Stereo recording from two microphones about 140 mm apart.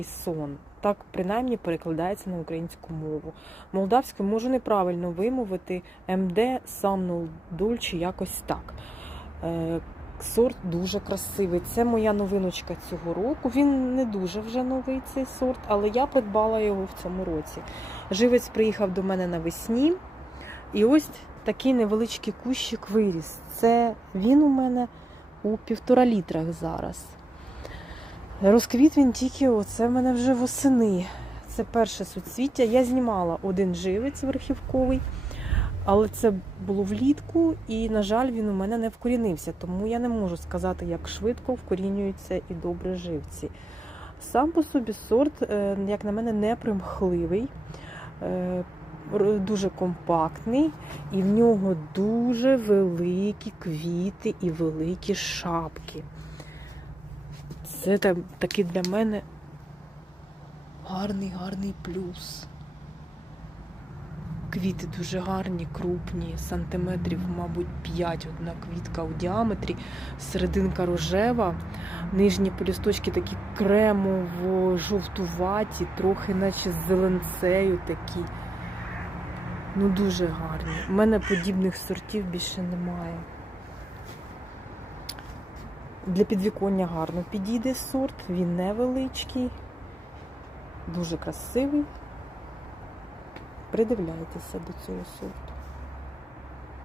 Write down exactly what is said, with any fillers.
сон. Так, принаймні, перекладається на українську мову. Молдавською можу неправильно вимовити. ем де Самнул Дульче, якось так. Сорт дуже красивий. Це моя новиночка цього року. Він не дуже вже новий, цей сорт, але я придбала його в цьому році. Живець приїхав до мене навесні. І ось такий невеличкий кущик виріс. Це він у мене у півтора літрах зараз. Розквіт він тільки, оце в мене вже восени. Це перше суцвіття. Я знімала один живець верхівковий, але це було влітку і, на жаль, він у мене не вкорінився. Тому я не можу сказати, як швидко вкорінюються і добре живці. Сам по собі сорт, як на мене, не примхливий, дуже компактний, і в нього дуже великі квіти і великі шапки. Це такий для мене гарний-гарний плюс. Квіти дуже гарні, крупні, сантиметрів, мабуть, п'ять одна квітка у діаметрі, серединка рожева, нижні полісточки такі кремово-жовтуваті, трохи наче з зеленцею такі. Ну, дуже гарні. У мене подібних сортів більше немає. Для підвіконня гарно підійде сорт, він невеличкий, дуже красивий. Придивляйтеся до цього сорту.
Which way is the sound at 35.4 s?
5° right (ahead or behind).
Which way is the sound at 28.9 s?
Centre (ahead or behind).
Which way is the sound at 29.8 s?
20° left (ahead or behind).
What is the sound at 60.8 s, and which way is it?
Speech, 30° left (ahead or behind).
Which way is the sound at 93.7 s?
35° left (ahead or behind).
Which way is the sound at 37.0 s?
15° right (ahead or behind).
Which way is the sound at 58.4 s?
10° left (ahead or behind).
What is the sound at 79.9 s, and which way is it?
Speech, 20° right (ahead or behind).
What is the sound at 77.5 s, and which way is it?
Speech, 20° right (ahead or behind).